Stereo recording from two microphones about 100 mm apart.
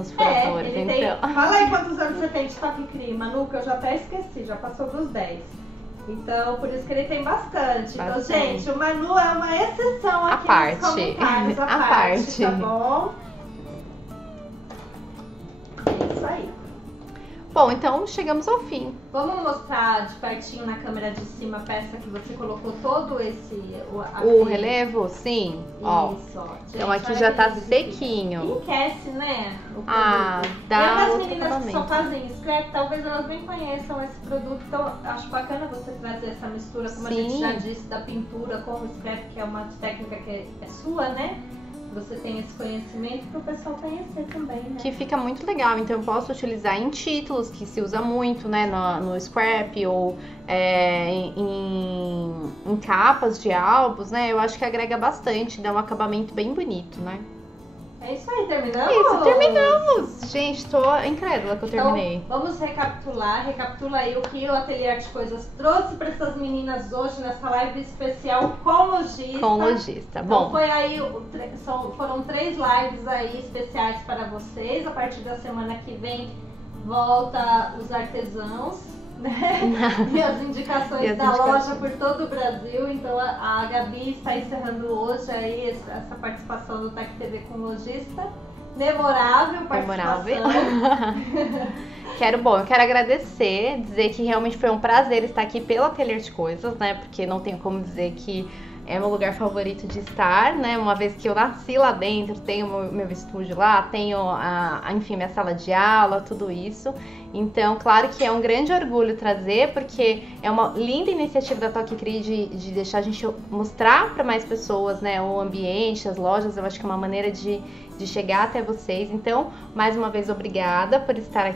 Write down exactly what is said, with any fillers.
Os professores, é, ele então. Tem... Fala aí quantos anos você tem de toque cri, Manu, que eu já até esqueci, já passou dos dez. Então, por isso que ele tem bastante. bastante. Então, gente, o Manu é uma exceção aqui a nos parte. comentários, a, a parte, parte, tá bom? É isso aí. Bom, então chegamos ao fim. Vamos mostrar de pertinho na câmera de cima a peça que você colocou todo esse... O, o relevo? Sim. Isso, ó. Gente, então aqui já tá sequinho. Enriquece, né? O ah, dá e as meninas que só fazem scrap, talvez elas nem conheçam esse produto. Então acho bacana você trazer essa mistura, como Sim. a gente já disse, da pintura com o scrap, que é uma técnica que é, é sua, né? Você tem esse conhecimento para o pessoal conhecer também, né? Que fica muito legal, então eu posso utilizar em títulos, que se usa muito, né, no, no scrap, ou é, em, em capas de álbuns, né? Eu acho que agrega bastante, dá um acabamento bem bonito, né? É isso aí, terminamos? Isso, terminamos! Gente, tô incrédula que eu terminei. Então, vamos recapitular, recapitula aí o que o Ateliê Arte Coisas trouxe para essas meninas hoje nessa live especial com lojista. Com lojista, então, bom. Foi aí, são, foram três lives aí especiais para vocês. A partir da semana que vem volta os artesãos, né? E as indicações e as da indicações. loja por todo o Brasil. Então a, a Gabi está encerrando hoje aí essa, essa participação do Tec T V com lojista. Memorável participação. Memorável. Quero, bom, eu quero agradecer, dizer que realmente foi um prazer estar aqui pelo Ateliê de Coisas, né? Porque não tenho como dizer que é meu lugar favorito de estar, né? Uma vez que eu nasci lá dentro, tenho meu, meu estúdio lá, tenho, a, a, enfim, minha sala de aula, tudo isso. Então, claro que é um grande orgulho trazer, porque é uma linda iniciativa da Toque Cri de, de deixar a gente mostrar para mais pessoas, né, o ambiente, as lojas. Eu acho que é uma maneira de, de chegar até vocês. Então, mais uma vez, obrigada por estar aqui.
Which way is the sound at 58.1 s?
30° right (ahead or behind).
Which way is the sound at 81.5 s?
25° right (ahead or behind).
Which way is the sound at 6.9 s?
25° right (ahead or behind).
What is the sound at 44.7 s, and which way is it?
A woman's voice, centre (ahead or behind).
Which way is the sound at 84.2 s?
35° right (ahead or behind).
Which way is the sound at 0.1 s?
30° right (ahead or behind).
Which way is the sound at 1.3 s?
25° right (ahead or behind).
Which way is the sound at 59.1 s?
Centre (ahead or behind).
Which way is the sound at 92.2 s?
Centre (ahead or behind).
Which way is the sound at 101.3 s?
Centre (ahead or behind).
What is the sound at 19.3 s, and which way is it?
A woman's voice, 25° right (ahead or behind).